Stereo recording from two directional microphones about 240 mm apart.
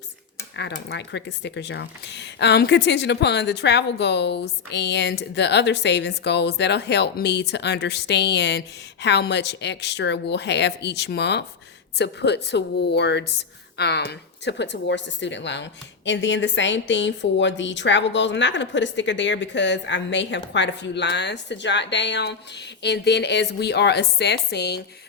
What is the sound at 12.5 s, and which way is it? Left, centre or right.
Speech, left.